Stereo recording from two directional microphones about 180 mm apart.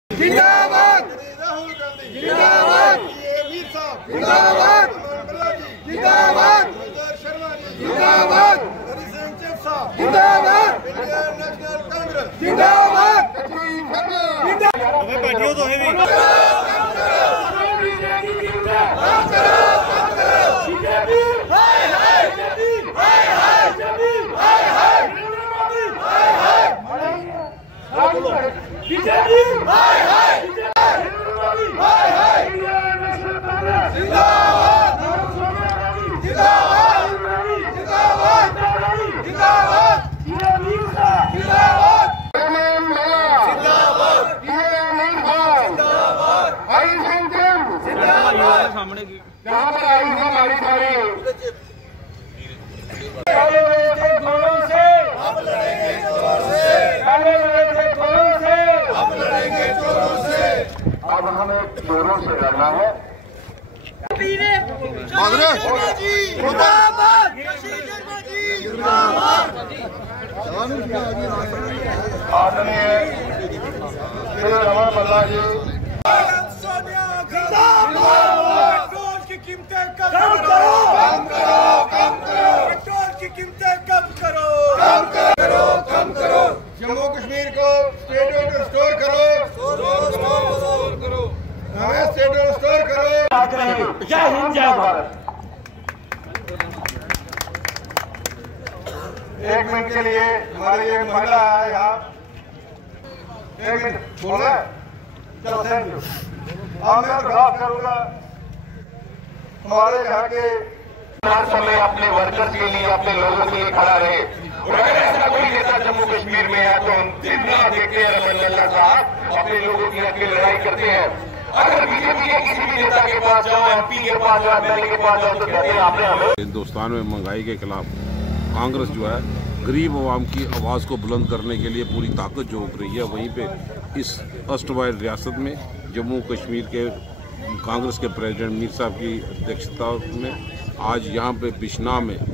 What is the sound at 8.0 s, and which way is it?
Speech, 60° right (ahead or behind).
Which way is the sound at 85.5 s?
60° right (ahead or behind).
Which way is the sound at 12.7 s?
35° right (ahead or behind).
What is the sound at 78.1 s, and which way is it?
Battle cry, 25° right (ahead or behind).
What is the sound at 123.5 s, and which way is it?
A man's voice, 55° right (ahead or behind).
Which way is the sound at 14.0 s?
60° right (ahead or behind).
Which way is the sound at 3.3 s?
45° right (ahead or behind).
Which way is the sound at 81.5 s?
50° right (ahead or behind).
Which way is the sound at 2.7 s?
60° right (ahead or behind).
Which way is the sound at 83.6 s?
35° right (ahead or behind).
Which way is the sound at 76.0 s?
45° right (ahead or behind).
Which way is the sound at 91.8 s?
60° right (ahead or behind).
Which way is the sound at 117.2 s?
55° right (ahead or behind).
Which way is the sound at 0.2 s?
45° right (ahead or behind).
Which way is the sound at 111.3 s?
15° right (ahead or behind).